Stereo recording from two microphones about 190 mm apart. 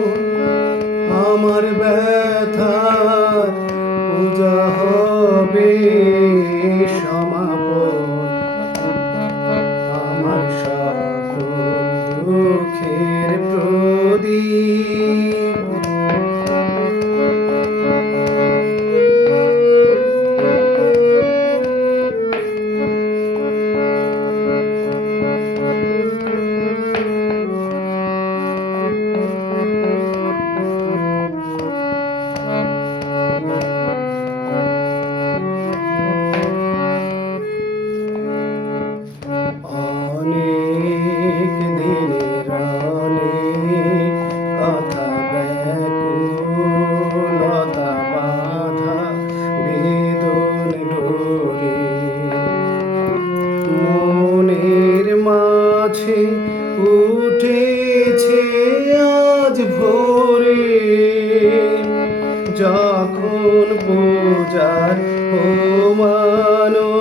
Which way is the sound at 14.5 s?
10° right (ahead or behind).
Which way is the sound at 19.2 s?
25° left (ahead or behind).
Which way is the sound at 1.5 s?
15° right (ahead or behind).